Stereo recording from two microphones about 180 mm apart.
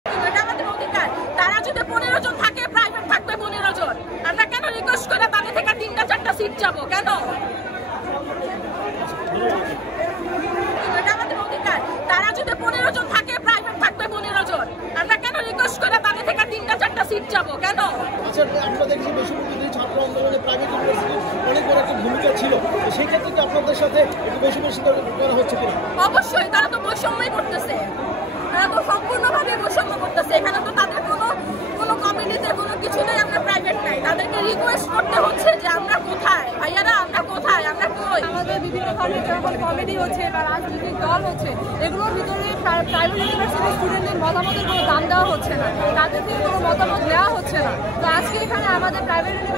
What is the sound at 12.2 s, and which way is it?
Chatter, 5° left (ahead or behind).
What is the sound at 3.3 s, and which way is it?
Chatter, 5° left (ahead or behind).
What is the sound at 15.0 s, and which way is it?
Chatter, centre (ahead or behind).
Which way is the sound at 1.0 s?
10° left (ahead or behind).